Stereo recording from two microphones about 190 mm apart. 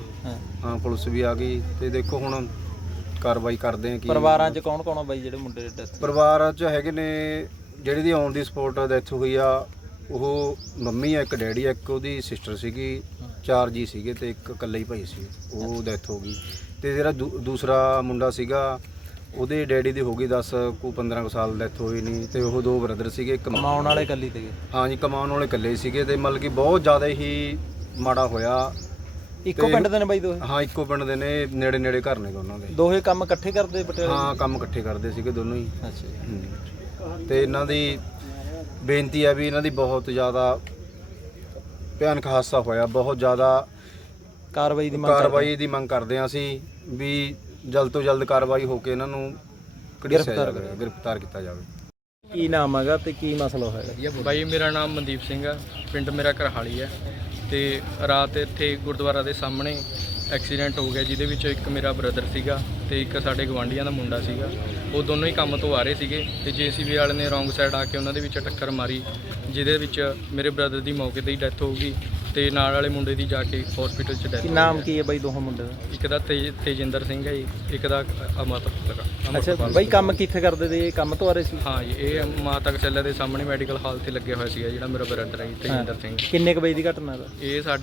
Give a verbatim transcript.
ਹਾਂ ਪੁਲਿਸ ਵੀ ਆ ਗਈ ਤੇ ਦੇਖੋ ਹੁਣ ਕਾਰਵਾਈ ਕਰਦੇ ਆ। ਕੀ ਪਰਿਵਾਰਾਂ 'ਚ ਕੌਣ ਕੌਣ ਆ ਬਾਈ ਜਿਹੜੇ ਮੁੰਡੇ ਦੇ ਡੈਥ? ਪਰਿਵਾਰਾਂ 'ਚ ਹੈਗੇ ਨੇ ਜਿਹੜੀ ਦੀ ਔਨ ਦੀ ਸਪੋਟ ਡੈਥ ਹੋਈ ਆ ਉਹ ਮੰਮੀ ਆ, ਇੱਕ ਡੈਡੀ ਆ, ਇੱਕ ਉਹਦੀ ਸਿਸਟਰ ਸੀਗੀ, ਚਾਰ ਜੀ ਸੀਗੇ ਤੇ ਇੱਕ ਇਕੱਲਾ ਹੀ ਭਾਈ ਸੀ, ਉਹ ਡੈਥ ਹੋ ਗਈ। ਤੇ ਜਿਹੜਾ ਦੂ ਦੂਸਰਾ ਮੁੰਡਾ ਸੀਗਾ ਉਹਦੇ ਡੈਡੀ ਦੀ ਹੋ ਗਈ ਦਸ ਕੁ ਪੰਦਰਾਂ ਕੁ ਸਾਲ ਡੈਥ ਹੋਈ ਨਹੀਂ ਤੇ ਉਹ ਦੋ ਬ੍ਰਦਰ ਸੀਗੇ। ਕਮਾਉਣ ਵਾਲੇ ਇਕੱਲੇ ਸੀਗੇ? ਹਾਂਜੀ ਕਮਾਉਣ ਵਾਲੇ ਇਕੱਲੇ ਸੀਗੇ ਤੇ ਮਤਲਬ ਕਿ ਬਹੁਤ ਜ਼ਿਆਦਾ ਹੀ ਮਾੜਾ ਹੋਇਆ। ਇੱਕੋ ਪਿੰਡ ਦੇ ਨੇ ਬਾਈ ਦੋਹੇ? ਹਾਂ ਇੱਕੋ ਪਿੰਡ ਦੇ ਨੇ, ਨੇੜੇ ਨੇੜੇ ਘਰ ਨੇ ਦੋਨਾਂ ਦੇ। ਦੋਹੇ ਕੰਮ ਇਕੱਠੇ ਕਰਦੇ ਪਟਿਆਲੇ? ਹਾਂ ਕੰਮ ਇਕੱਠੇ ਕਰਦੇ ਸੀਗੇ ਦੋਨੋਂ ਹੀ। ਅੱਛਾ। ਤੇ ਇਹਨਾਂ ਦੀ ਬੇਨਤੀ ਹੈ ਵੀ ਇਹਨਾਂ ਦੀ ਬਹੁਤ ਜ਼ਿਆਦਾ ਭਿਆਨਕ ਹਾਦਸਾ ਹੋਇਆ, ਬਹੁਤ ਜ਼ਿਆਦਾ ਕਾਰਵਾਈ ਦੀ ਮੰਗ ਕਾਰਵਾਈ ਦੀ ਮੰਗ ਕਰਦੇ ਹਾਂ ਅਸੀਂ ਵੀ ਜਲਦ ਤੋਂ ਜਲਦ ਕਾਰਵਾਈ ਹੋ ਕੇ ਇਹਨਾਂ ਨੂੰ ਗ੍ਰਿਫਤਾਰ ਗ੍ਰਿਫਤਾਰ ਕੀਤਾ ਜਾਵੇ। ਕੀ ਨਾਮ ਹੈਗਾ ਤੇ ਕੀ ਮਸਲਾ ਹੋਇਆ? ਬਾਈ ਮੇਰਾ ਨਾਮ ਮਨਦੀਪ ਸਿੰਘ ਆ, ਪਿੰਡ ਮੇਰਾ ਕਰਹਾਲੀ ਹੈ ਤੇ ਰਾਤ ਇੱਥੇ ਗੁਰਦੁਆਰਾ ਦੇ ਸਾਹਮਣੇ ਐਕਸੀਡੈਂਟ ਹੋ ਗਿਆ ਜਿਹਦੇ ਵਿੱਚ ਇੱਕ ਮੇਰਾ ਬ੍ਰਦਰ ਸੀਗਾ ਤੇ ਇੱਕ ਸਾਡੇ ਗਵਾਂਢੀਆਂ ਦਾ ਮੁੰਡਾ ਸੀਗਾ। ਉਹ ਦੋਨੋਂ ਹੀ ਕੰਮ ਤੋਂ ਆ ਰਹੇ ਸੀਗੇ ਤੇ ਜੇਸੀਬੀ ਵਾਲੇ ਨੇ ਰੌਂਗ ਸਾਈਡ ਆ ਕੇ ਉਹਨਾਂ ਦੇ ਵਿੱਚ ਟੱਕਰ ਮਾਰੀ ਜਿਹਦੇ ਵਿੱਚ ਮੇਰੇ ਬ੍ਰਦਰ ਦੀ ਮੌਕੇ 'ਤੇ ਹੀ ਡੈਥ ਹੋ ਗਈ ਤੇ ਨਾਲ ਵਾਲੇ ਮੁੰਡੇ ਦੀ ਜਾ ਕੇ ਹਸਪੀਟਲ 'ਚ ਡੈਥ। ਨਾਮ ਕੀ ਹੈ ਬਾਈ ਦੋਹਾਂ ਮੁੰਡੇ ਦਾ? ਇੱਕ ਦਾ ਤੇਜ ਤੇਜਿੰਦਰ ਸਿੰਘ ਹੈ ਜੀ, ਇੱਕ ਦਾ ਅਮਰਤਪਾਲ। ਅੱਛਾ ਬਾਈ ਕੰਮ ਕਿੱਥੇ ਕਰਦੇ ਤੇ? ਇਹ ਕੰਮ ਤੋਂ ਆ ਰਹੇ ਸੀ? ਹਾਂ ਜੀ ਇਹ ਮਾਤਾ ਕਚੱਲੇ ਦੇ ਸਾਹਮਣੇ ਮੈਡੀਕਲ ਹਾਲ 'ਤੇ ਲੱਗਿਆ ਹੋਇਆ ਸੀਗਾ ਜਿਹੜਾ ਮੇਰਾ ਬ੍ਰਦਰ ਹੈ ਤੇਜਿੰਦਰ ਸਿੰਘ। ਕਿੰਨੇ ਕੁ ਵਜੇ ਦੀ ਘਟਨਾ ਦਾ? ਇਹ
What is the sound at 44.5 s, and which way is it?
Speech, centre (ahead or behind).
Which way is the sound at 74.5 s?
10° right (ahead or behind).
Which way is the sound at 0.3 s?
Centre (ahead or behind).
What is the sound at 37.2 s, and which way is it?
Speech, centre (ahead or behind).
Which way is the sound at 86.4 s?
10° right (ahead or behind).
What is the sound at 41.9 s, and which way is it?
Speech, centre (ahead or behind).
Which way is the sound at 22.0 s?
Centre (ahead or behind).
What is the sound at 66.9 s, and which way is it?
Speech, 5° right (ahead or behind).